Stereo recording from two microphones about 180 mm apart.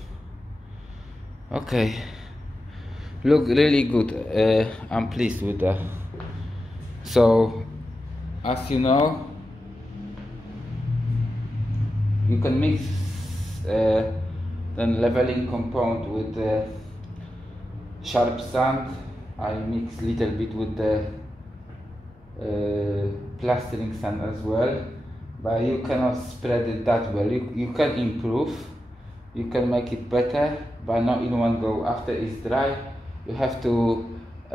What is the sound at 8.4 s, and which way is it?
Speech, 30° left (ahead or behind).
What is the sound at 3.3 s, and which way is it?
A man's voice, centre (ahead or behind).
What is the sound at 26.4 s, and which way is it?
A man's voice, centre (ahead or behind).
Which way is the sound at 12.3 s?
15° left (ahead or behind).